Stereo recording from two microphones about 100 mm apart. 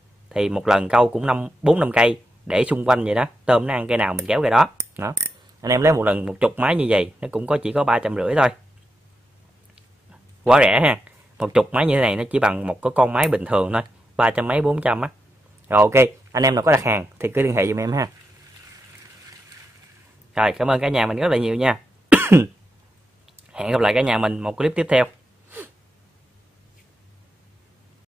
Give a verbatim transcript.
thì một lần câu cũng năm bốn năm cây để xung quanh vậy đó, tôm nó ăn cây nào mình kéo cây đó. Đó, anh em lấy một lần một chục máy như vậy nó cũng có chỉ có ba trăm rưỡi thôi, quá rẻ ha. Một chục máy như thế này nó chỉ bằng một cái con máy bình thường thôi, ba trăm mấy bốn trăm á. Rồi ok, anh em nào có đặt hàng thì cứ liên hệ giùm em ha. Rồi cảm ơn cả nhà mình rất là nhiều nha. Hẹn gặp lại cả nhà mình một clip tiếp theo.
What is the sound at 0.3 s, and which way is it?
Speech, 5° right (ahead or behind).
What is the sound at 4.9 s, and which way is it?
Speech, 30° right (ahead or behind).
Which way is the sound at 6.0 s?
15° right (ahead or behind).